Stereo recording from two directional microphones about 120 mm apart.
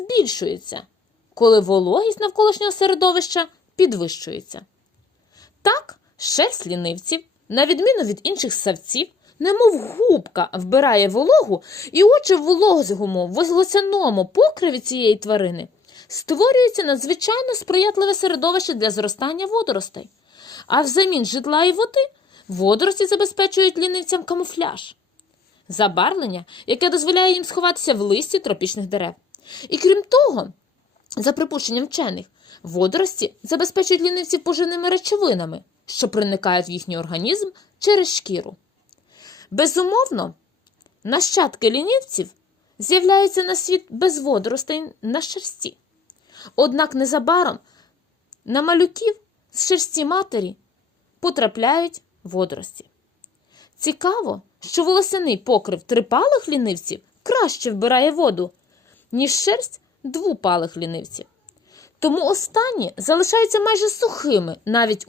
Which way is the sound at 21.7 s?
40° left (ahead or behind).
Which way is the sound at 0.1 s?
35° left (ahead or behind).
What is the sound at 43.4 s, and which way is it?
A woman's voice, 30° left (ahead or behind).